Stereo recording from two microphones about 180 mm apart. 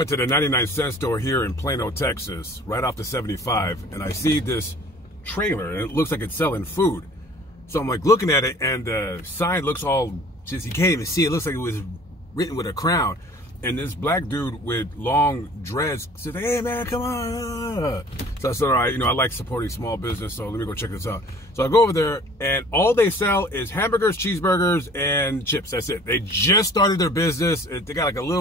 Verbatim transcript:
To the ninety-nine cent store here in Plano, Texas, right off the seventy-five, and I see this trailer and it looks like it's selling food. So I'm like looking at it, and the sign looks all just, you can't even see it. It looks like it was written with a crown. And this black dude with long dreads said, "Hey man, come on." So I said, all right, you know, I like supporting small business, so let me go check this out. So I go over there, and all they sell is hamburgers, cheeseburgers, and chips. That's it. They just started their business. They got like a little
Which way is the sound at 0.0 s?
15° left (ahead or behind).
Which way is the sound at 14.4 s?
10° left (ahead or behind).